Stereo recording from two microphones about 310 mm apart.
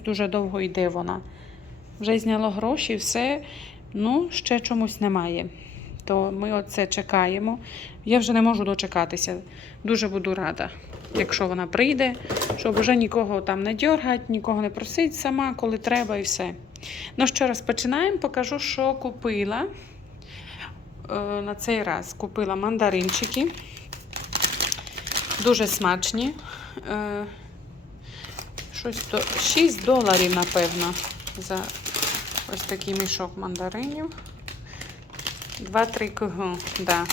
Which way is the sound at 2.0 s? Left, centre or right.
Centre.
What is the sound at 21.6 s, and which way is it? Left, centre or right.
A woman's voice, centre.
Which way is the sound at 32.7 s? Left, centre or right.
Centre.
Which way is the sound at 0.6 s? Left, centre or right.
Centre.